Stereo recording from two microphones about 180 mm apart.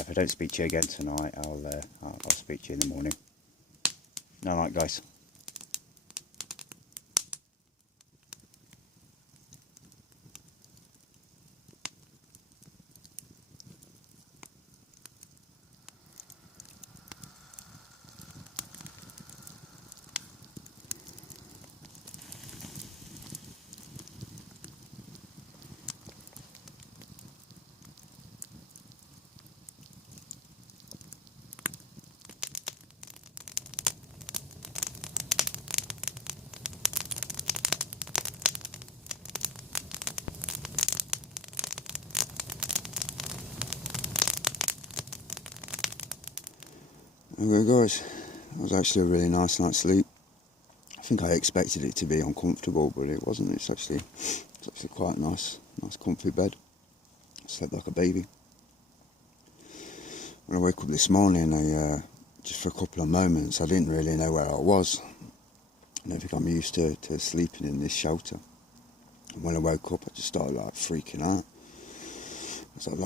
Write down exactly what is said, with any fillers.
If I don't speak to you again tonight, I'll, uh, I'll, I'll speak to you in the morning. Night night, guys. Okay guys, that was actually a really nice night's sleep. I think I expected it to be uncomfortable, but it wasn't. It's actually, it's actually quite a nice, nice comfy bed. I slept like a baby. When I woke up this morning, I, uh, just for a couple of moments, I didn't really know where I was. I don't think I'm used to, to sleeping in this shelter. And when I woke up, I just started like freaking out. I was like,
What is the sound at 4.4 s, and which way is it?
Speech, 50° left (ahead or behind).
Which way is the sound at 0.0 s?
50° left (ahead or behind).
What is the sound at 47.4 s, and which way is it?
Speech, 45° left (ahead or behind).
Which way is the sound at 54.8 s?
45° left (ahead or behind).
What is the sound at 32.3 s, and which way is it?
Tearing, centre (ahead or behind).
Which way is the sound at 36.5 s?
Centre (ahead or behind).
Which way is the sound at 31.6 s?
Centre (ahead or behind).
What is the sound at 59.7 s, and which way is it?
Speech, 45° left (ahead or behind).